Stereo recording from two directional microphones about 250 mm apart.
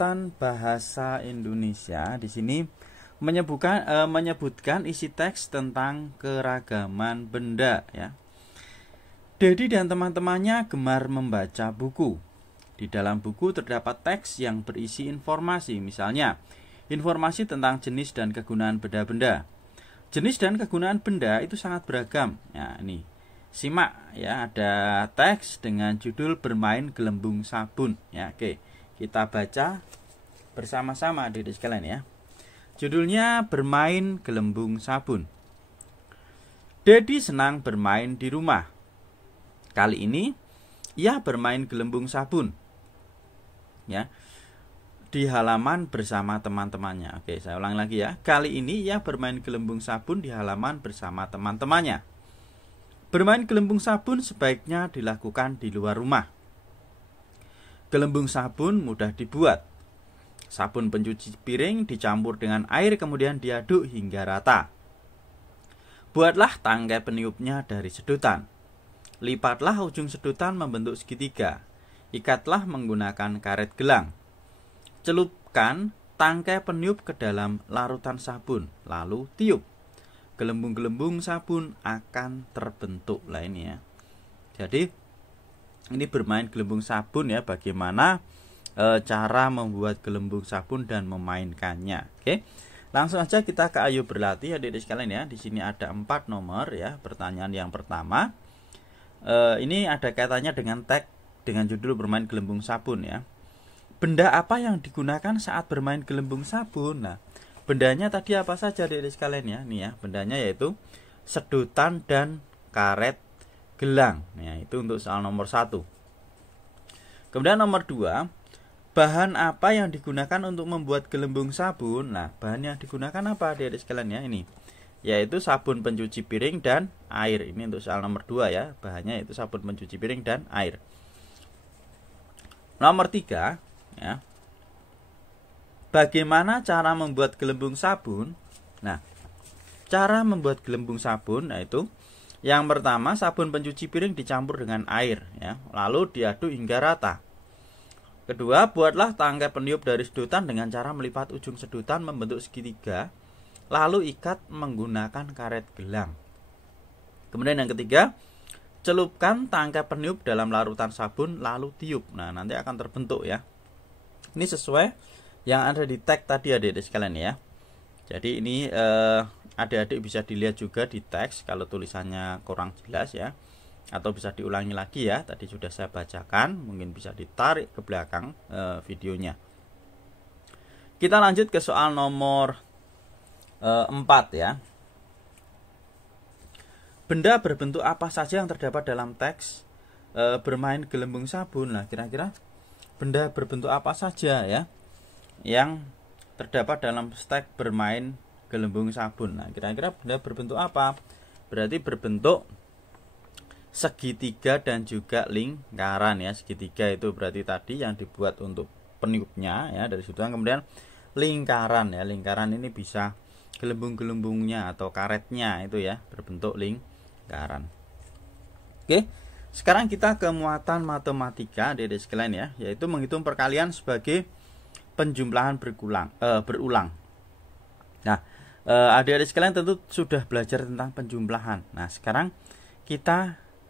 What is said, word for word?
Bahasa Indonesia di sini menyebutkan e, menyebutkan isi teks tentang keragaman benda ya. Dedi dan teman-temannya gemar membaca buku. Di dalam buku terdapat teks yang berisi informasi, misalnya informasi tentang jenis dan kegunaan benda-benda. Jenis dan kegunaan benda itu sangat beragam. Ya, ini simak ya, ada teks dengan judul bermain gelembung sabun ya. Oke, kita baca bersama-sama adik-adik sekalian ya. Judulnya bermain gelembung sabun. Dedi senang bermain di rumah. Kali ini ia bermain gelembung sabun ya, di halaman bersama teman-temannya. Oke, saya ulang lagi ya. Kali ini ia bermain gelembung sabun di halaman bersama teman-temannya. Bermain gelembung sabun sebaiknya dilakukan di luar rumah. Gelembung sabun mudah dibuat. Sabun pencuci piring dicampur dengan air kemudian diaduk hingga rata. Buatlah tangkai peniupnya dari sedotan. Lipatlah ujung sedotan membentuk segitiga. Ikatlah menggunakan karet gelang. Celupkan tangkai peniup ke dalam larutan sabun, lalu tiup. Gelembung-gelembung sabun akan terbentuk. Lah ini ya. Jadi ini bermain gelembung sabun ya, bagaimana e, cara membuat gelembung sabun dan memainkannya. Oke. Langsung aja kita ke Ayo Berlatih adik-adik sekalian ya. Di sini ada empat nomor ya. Pertanyaan yang pertama, e, ini ada kaitannya dengan teks dengan judul bermain gelembung sabun ya. Benda apa yang digunakan saat bermain gelembung sabun? Nah, bendanya tadi apa saja adik-adik sekalian ya? Nih ya, bendanya yaitu sedotan dan karet gelang. Nah, itu untuk soal nomor satu. Kemudian nomor dua, bahan apa yang digunakan untuk membuat gelembung sabun? Nah, bahan yang digunakan apa adik-adik sekalian ya? Ini yaitu sabun pencuci piring dan air. Ini untuk soal nomor dua ya. Bahannya yaitu sabun pencuci piring dan air. Nomor tiga ya. Bagaimana cara membuat gelembung sabun? Nah, cara membuat gelembung sabun yaitu yang pertama, sabun pencuci piring dicampur dengan air ya, lalu diaduk hingga rata. Kedua, buatlah tangkai peniup dari sedotan dengan cara melipat ujung sedotan membentuk segitiga, lalu ikat menggunakan karet gelang. Kemudian yang ketiga, celupkan tangkai peniup dalam larutan sabun lalu tiup. Nah, nanti akan terbentuk ya. Ini sesuai yang ada di teks tadi adik-adik sekalian ya. Jadi ini eh, adik-adik bisa dilihat juga di teks kalau tulisannya kurang jelas ya. Atau bisa diulangi lagi ya. Tadi sudah saya bacakan, mungkin bisa ditarik ke belakang eh, videonya. Kita lanjut ke soal nomor eh, empat ya. Benda berbentuk apa saja yang terdapat dalam teks e, bermain gelembung sabun? Nah, kira-kira benda berbentuk apa saja ya yang terdapat dalam teks bermain gelembung sabun? Nah, kira-kira benda berbentuk apa? Berarti berbentuk segitiga dan juga lingkaran ya. Segitiga itu berarti tadi yang dibuat untuk peniupnya ya dari sedotan, kemudian lingkaran ya. Lingkaran ini bisa gelembung-gelembungnya atau karetnya itu ya berbentuk lingkaran. Oke, sekarang kita ke muatan matematika adik-adik sekalian ya, yaitu menghitung perkalian sebagai penjumlahan berulang. Eh, berulang. Nah, eh, adik-adik sekalian tentu sudah belajar tentang penjumlahan. Nah, sekarang kita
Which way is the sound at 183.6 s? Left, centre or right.
Centre.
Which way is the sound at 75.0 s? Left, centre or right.
Centre.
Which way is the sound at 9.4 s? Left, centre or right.
Centre.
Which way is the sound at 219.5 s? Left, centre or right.
Centre.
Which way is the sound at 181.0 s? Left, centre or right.
Centre.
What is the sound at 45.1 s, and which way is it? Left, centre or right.
Speech, centre.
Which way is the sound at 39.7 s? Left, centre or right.
Centre.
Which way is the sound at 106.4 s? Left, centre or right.
Centre.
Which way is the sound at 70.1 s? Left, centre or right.
Centre.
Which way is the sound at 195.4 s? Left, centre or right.
Centre.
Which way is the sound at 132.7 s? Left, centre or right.
Centre.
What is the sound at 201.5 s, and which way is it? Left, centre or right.
Speech, centre.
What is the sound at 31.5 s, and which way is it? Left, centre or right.
Speech, centre.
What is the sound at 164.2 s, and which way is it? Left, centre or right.
Speech, centre.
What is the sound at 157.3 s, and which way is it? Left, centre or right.
Speech, centre.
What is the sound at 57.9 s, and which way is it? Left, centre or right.
Speech, centre.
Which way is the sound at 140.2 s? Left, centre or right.
Centre.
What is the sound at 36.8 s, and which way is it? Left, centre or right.
Speech, centre.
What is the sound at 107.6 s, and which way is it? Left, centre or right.
Speech, centre.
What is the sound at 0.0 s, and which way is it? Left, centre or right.
Speech, centre.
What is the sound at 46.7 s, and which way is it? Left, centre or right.
Speech, centre.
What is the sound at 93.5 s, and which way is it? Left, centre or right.
Speech, centre.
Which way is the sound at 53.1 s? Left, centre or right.
Centre.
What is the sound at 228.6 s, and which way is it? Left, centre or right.
Speech, centre.